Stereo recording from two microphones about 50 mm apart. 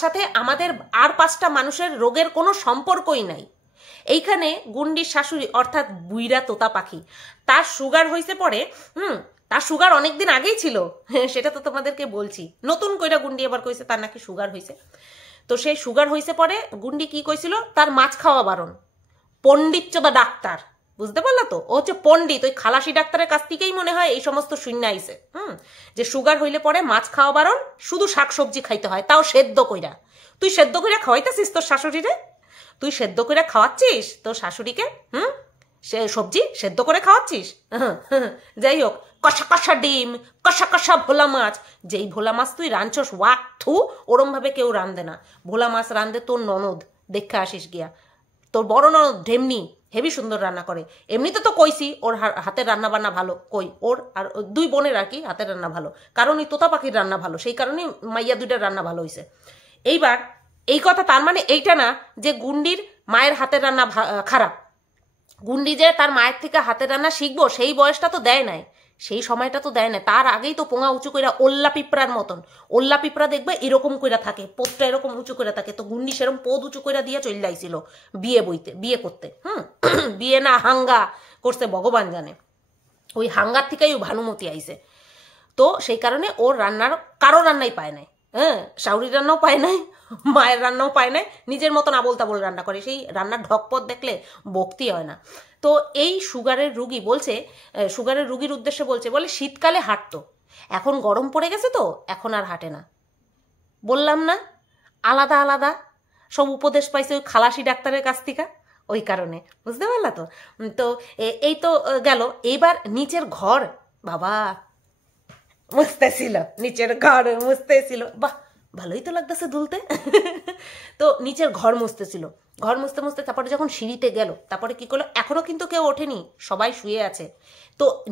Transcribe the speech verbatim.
সাথে আমাদের আর পাঁচটা মানুষের রোগের কোনো সম্পর্কই নাই। এইখানে গুন্ডির শাশুড়ি অর্থাৎ বুইরা তোতা পাখি, তার সুগার হয়েছে পরে, হুম তার সুগার অনেকদিন আগেই ছিল, সেটা তো তোমাদেরকে বলছি। নতুন কইরা গুন্ডি এবার কইছে তার নাকি সুগার হয়েছে। তো সেই সুগার হয়েছে পরে গুন্ডি কি কইছিল, তার মাছ খাওয়া বারণ। পণ্ডিত চোদা ডাক্তার, বুঝতে পারলা তো, ও হচ্ছে পণ্ডিত। ওই খালাসি ডাক্তারের কাছ থেকেই মনে হয় এই সমস্ত শূন্য আইছে, হুম যে সুগার হইলে পরে মাছ খাওয়া বারণ, শুধু শাকসবজি খাইতে হয়, তাও সেদ্ধ কইরা। তুই সেদ্ধ কইরা খাওয়াইতেছিস তোর শাশুড়িরে? তুই সেদ্ধ করে খাওয়াচ্ছিস তোর শাশুড়িকে? হুম সে সবজি সেদ্ধ করে খাওয়াচ্ছিস? যাই হোক, কষা কষা ডিম, কষা কষা ভোলা মাছ, যেই ভোলা মাছ তুই রাঁধছস ওয়াক থু, ওরম ভাবে কেউ রাঁধে না। ভোলা মাছ রাঁধে তোর ননদ, দেখে আসিস গিয়া। তোর বড় ননদ ঢেমনি হেভি সুন্দর রান্না করে। এমনিতে তো কইছি ওর হাতের রান্না বান্না ভালো, কই ওর আর দুই বোনের আর কি হাতের রান্না ভালো, কারণ ওই তোতা পাখির রান্না ভালো, সেই কারণেই মাইয়া দুইটার রান্না ভালো হয়েছে। এইবার এই কথা তার মানে এইটা না যে গুন্ডির মায়ের হাতের রান্না খারাপ। গুন্ডি যে তার মায়ের থেকে হাতের রান্না শিখবো সেই বয়সটা তো দেয় নাই, সেই সময়টা তো দেয় না। তার আগেই তো পোঙা উঁচু কইরা ওল্লা পিঁপড়ার মতন, ওল্লা পিঁপড়া দেখবে এরকম কইরা থাকে, পোদটা এরকম উঁচু করে থাকে। তো গুন্ডি সেরকম পোদ উঁচু কইরা দিয়ে চলে আইছিল বিয়ে বইতে, বিয়ে করতে। হুম বিয়ে না হাঙ্গা করছে ভগবান জানে, ওই হাঙ্গার থেকেই ভানুমতি আইছে। তো সেই কারণে ওর রান্নার কারো রান্নাই পায় নাই, হ্যাঁ শাশুড়ির রান্নাও পায় নাই, মায়ের রান্নাও পায় নাই, নিজের মতন আবোল তাবোল রান্না করে। সেই রান্নার ঢকপথ দেখলে বক্তি হয় না। তো এই সুগারের রুগী বলছে, সুগারের রুগীর উদ্দেশ্যে বলছে, বলে শীতকালে হাঁটতো, এখন গরম পড়ে গেছে তো এখন আর হাঁটে না। বললাম না আলাদা আলাদা সব উপদেশ পাইছে ওই খালাসি ডাক্তারের কাছ থেকে, ওই কারণে, বুঝতে পারলা তো। তো এই তো গেল। এইবার নিচের ঘর বাবা মুছতেছিল, নিচের ঘর মুছতেছিল, বাহ ভালোই তো লাগতেছে দুলতে। তো নিচের ঘর মুছতেছিল, ঘর মুছতে মুছতে তারপরে যখন সিঁড়িতে গেল, তারপরে কি করলো, এখনো কিন্তু কেউ ওঠেনি, সবাই শুয়ে আছে। তো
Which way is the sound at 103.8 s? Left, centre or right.
Centre.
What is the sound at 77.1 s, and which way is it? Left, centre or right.
Speech, centre.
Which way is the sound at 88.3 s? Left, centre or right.
Right.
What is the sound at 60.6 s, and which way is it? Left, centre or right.
Speech, centre.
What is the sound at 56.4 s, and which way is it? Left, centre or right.
A woman's voice, centre.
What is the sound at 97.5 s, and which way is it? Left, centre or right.
Speech, centre.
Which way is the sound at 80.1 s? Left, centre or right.
Centre.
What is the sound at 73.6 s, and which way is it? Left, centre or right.
A woman's voice, centre.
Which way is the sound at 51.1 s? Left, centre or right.
Centre.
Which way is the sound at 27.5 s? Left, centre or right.
Centre.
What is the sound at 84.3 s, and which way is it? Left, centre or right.
Speech, centre.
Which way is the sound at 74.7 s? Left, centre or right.
Left.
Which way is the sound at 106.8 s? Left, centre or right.
Centre.